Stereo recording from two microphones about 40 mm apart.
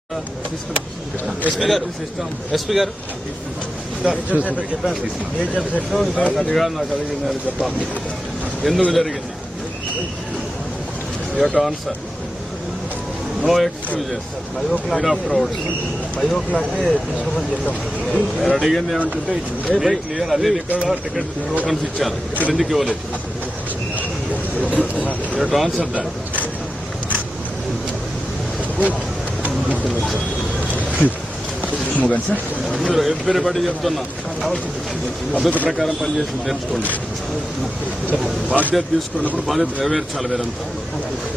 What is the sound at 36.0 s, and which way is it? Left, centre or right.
Speech, centre.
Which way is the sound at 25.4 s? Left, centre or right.
Centre.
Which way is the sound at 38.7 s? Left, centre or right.
Centre.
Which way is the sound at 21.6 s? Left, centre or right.
Centre.